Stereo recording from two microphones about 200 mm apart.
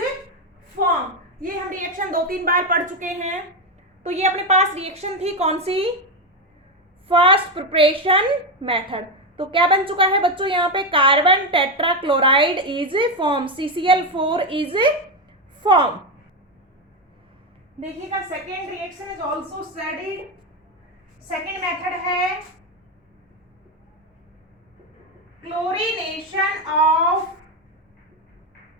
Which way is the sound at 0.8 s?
45° right (ahead or behind).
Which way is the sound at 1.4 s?
45° right (ahead or behind).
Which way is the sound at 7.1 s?
25° right (ahead or behind).